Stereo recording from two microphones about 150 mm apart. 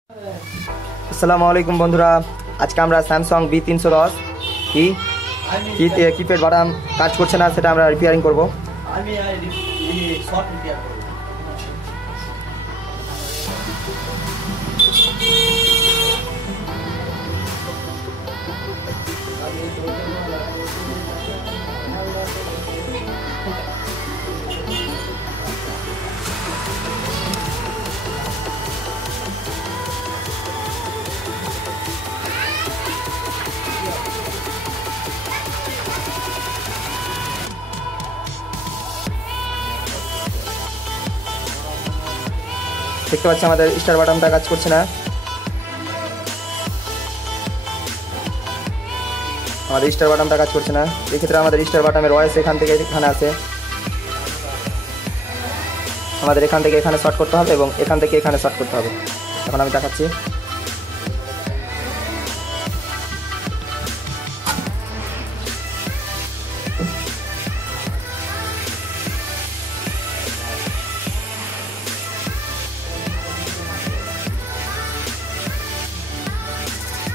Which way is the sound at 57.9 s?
10° left (ahead or behind).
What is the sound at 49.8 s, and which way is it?
Speech, 20° left (ahead or behind).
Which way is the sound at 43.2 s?
20° left (ahead or behind).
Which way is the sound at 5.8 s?
15° left (ahead or behind).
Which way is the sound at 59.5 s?
20° left (ahead or behind).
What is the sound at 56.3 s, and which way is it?
Speech, 10° left (ahead or behind).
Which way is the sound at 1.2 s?
15° left (ahead or behind).